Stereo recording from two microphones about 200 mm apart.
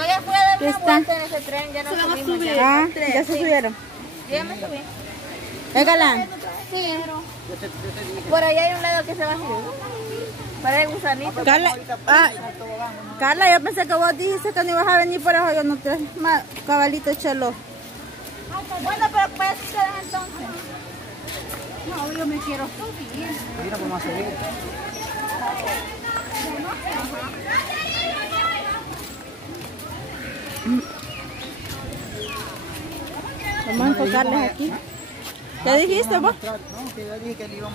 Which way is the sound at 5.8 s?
20° right (ahead or behind).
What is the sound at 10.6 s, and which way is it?
Speech, 15° right (ahead or behind).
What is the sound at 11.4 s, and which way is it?
Speech, 30° right (ahead or behind).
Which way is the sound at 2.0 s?
35° left (ahead or behind).